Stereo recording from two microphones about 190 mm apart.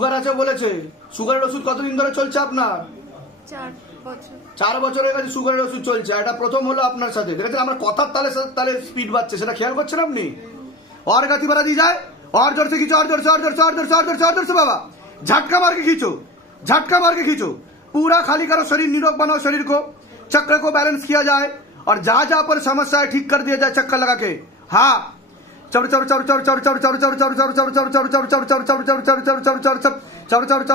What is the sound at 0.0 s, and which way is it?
A man's voice, 25° left (ahead or behind).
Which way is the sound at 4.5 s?
25° left (ahead or behind).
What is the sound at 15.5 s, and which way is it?
A man's voice, 15° left (ahead or behind).